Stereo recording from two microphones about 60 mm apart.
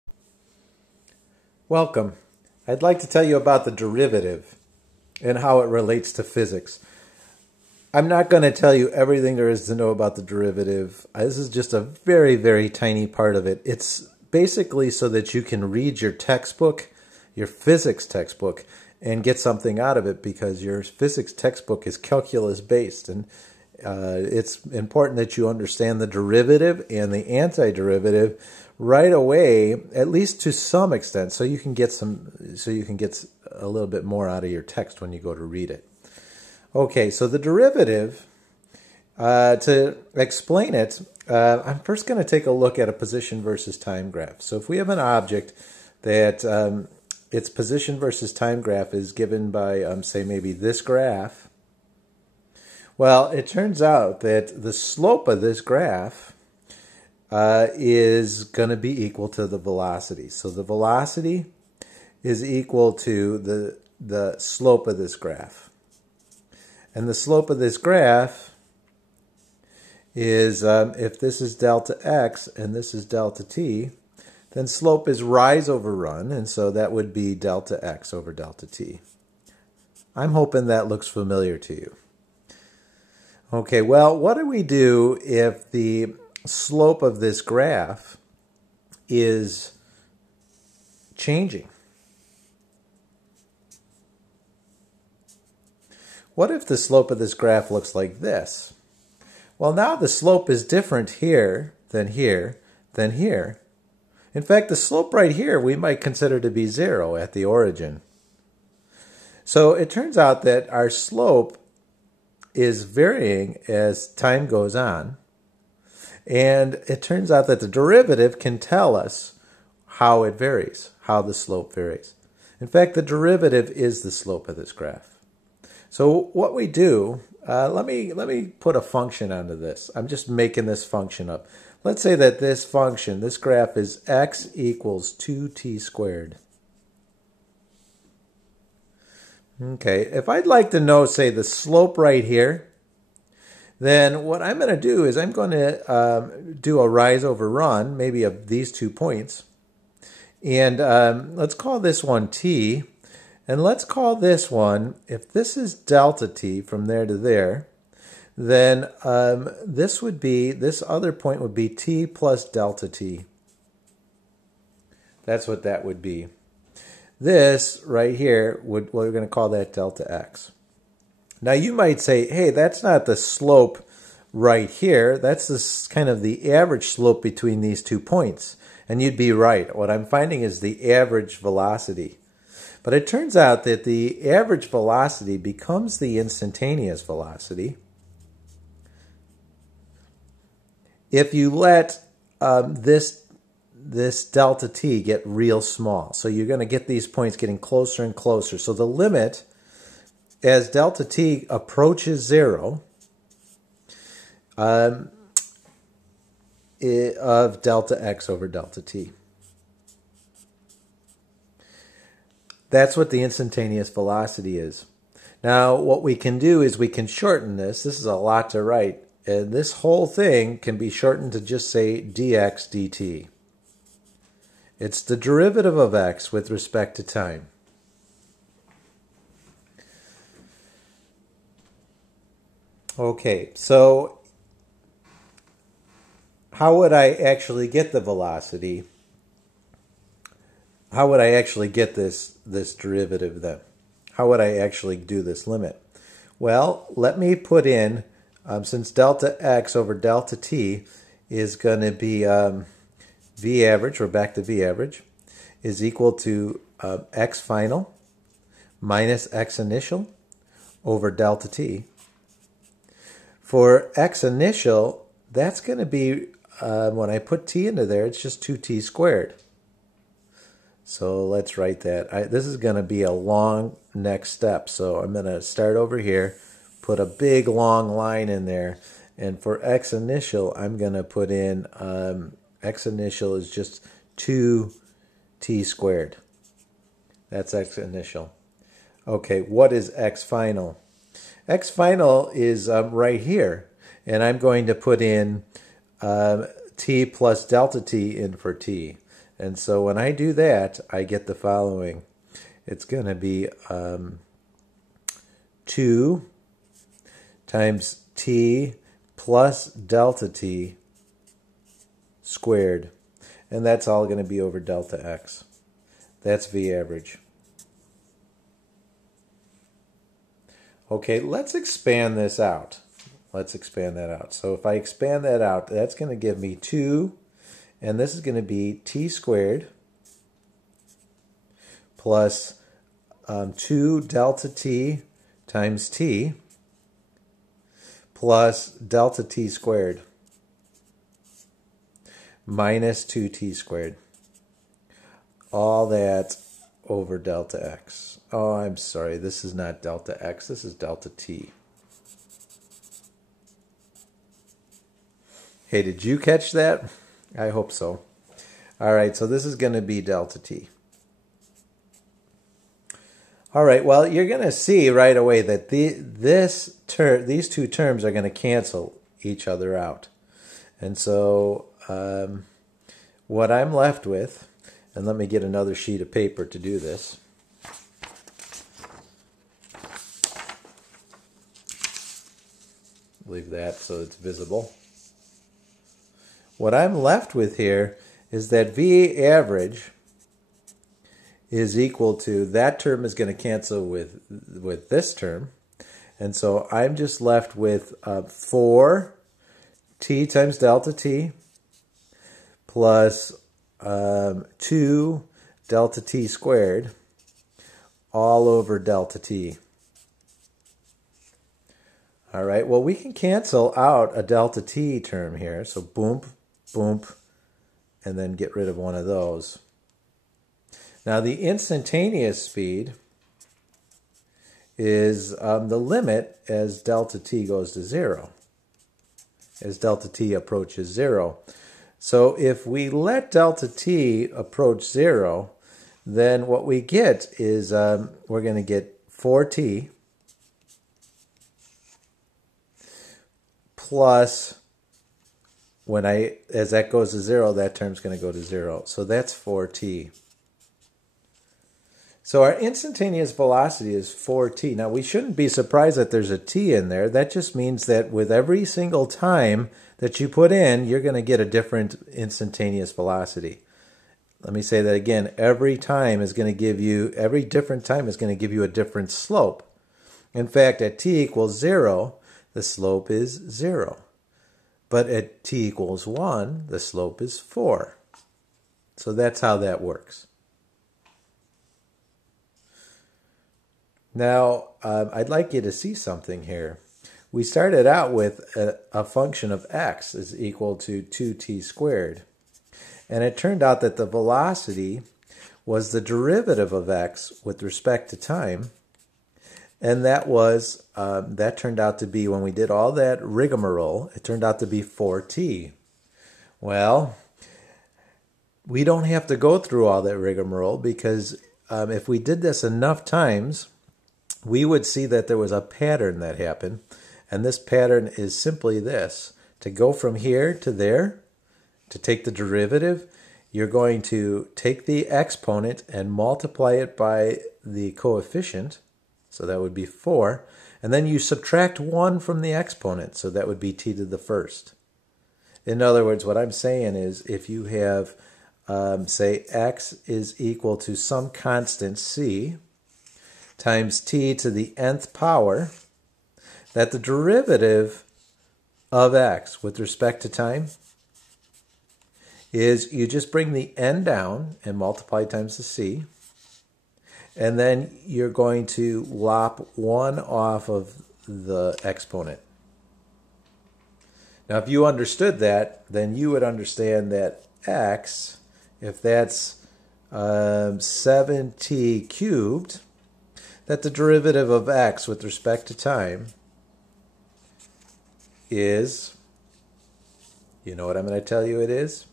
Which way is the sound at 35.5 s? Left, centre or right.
Right.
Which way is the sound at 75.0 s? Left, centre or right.
Right.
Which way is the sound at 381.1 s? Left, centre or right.
Centre.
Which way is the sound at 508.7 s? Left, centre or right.
Right.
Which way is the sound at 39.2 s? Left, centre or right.
Right.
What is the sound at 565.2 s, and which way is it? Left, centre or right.
Speech, centre.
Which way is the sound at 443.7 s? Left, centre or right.
Right.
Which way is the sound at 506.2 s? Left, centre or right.
Right.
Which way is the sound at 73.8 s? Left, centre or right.
Right.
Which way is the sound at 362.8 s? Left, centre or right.
Right.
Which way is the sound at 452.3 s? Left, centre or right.
Right.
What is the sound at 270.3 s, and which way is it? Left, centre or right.
Speech, right.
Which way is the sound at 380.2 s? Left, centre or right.
Centre.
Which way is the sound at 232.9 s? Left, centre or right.
Right.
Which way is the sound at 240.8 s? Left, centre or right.
Right.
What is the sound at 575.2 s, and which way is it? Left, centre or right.
Speech, right.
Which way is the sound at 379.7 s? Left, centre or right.
Centre.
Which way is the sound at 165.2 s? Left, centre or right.
Right.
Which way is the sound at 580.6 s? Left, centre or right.
Right.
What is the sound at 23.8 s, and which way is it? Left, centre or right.
Speech, right.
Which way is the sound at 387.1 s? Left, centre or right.
Right.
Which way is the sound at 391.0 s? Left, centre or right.
Right.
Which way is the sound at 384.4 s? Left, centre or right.
Centre.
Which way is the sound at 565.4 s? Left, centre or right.
Right.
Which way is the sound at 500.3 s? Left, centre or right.
Right.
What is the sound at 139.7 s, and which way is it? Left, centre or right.
Speech, right.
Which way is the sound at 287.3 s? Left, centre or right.
Right.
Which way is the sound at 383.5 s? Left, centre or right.
Right.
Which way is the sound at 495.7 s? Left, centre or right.
Right.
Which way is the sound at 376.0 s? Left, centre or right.
Right.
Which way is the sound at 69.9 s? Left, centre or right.
Right.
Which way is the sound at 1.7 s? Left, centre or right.
Right.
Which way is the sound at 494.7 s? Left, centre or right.
Right.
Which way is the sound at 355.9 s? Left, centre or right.
Right.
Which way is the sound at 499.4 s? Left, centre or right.
Right.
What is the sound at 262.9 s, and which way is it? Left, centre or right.
Speech, right.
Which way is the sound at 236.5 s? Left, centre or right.
Right.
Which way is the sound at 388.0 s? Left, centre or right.
Right.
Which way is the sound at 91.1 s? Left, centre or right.
Right.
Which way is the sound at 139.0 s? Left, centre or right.
Right.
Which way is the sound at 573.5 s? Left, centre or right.
Centre.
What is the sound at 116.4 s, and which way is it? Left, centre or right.
Speech, right.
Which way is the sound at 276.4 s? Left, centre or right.
Right.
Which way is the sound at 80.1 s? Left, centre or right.
Right.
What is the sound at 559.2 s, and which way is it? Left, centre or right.
Speech, right.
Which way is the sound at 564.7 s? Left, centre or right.
Centre.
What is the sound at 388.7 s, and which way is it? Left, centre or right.
Speech, right.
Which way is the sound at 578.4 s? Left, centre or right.
Right.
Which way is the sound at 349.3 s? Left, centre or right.
Right.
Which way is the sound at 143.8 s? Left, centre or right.
Right.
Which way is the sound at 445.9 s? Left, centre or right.
Right.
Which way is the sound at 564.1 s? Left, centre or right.
Right.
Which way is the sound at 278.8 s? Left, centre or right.
Right.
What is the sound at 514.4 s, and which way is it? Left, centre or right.
Speech, right.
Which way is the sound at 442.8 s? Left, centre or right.
Right.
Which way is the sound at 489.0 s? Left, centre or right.
Right.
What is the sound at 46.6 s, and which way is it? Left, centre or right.
Speech, right.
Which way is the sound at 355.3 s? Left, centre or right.
Right.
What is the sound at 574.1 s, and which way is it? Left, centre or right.
Speech, centre.